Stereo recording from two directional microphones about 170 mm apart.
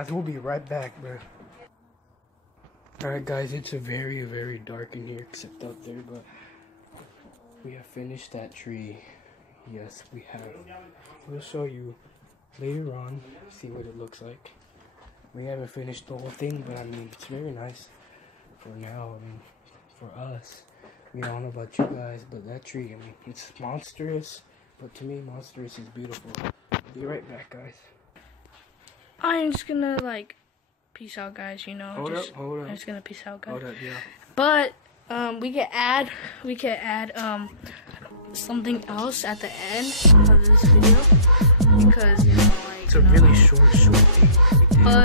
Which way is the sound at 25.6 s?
40° left (ahead or behind).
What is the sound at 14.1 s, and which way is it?
Speech, 40° left (ahead or behind).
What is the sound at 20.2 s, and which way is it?
Speech, 50° left (ahead or behind).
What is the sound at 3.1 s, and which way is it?
Speech, 20° left (ahead or behind).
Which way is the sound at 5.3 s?
40° left (ahead or behind).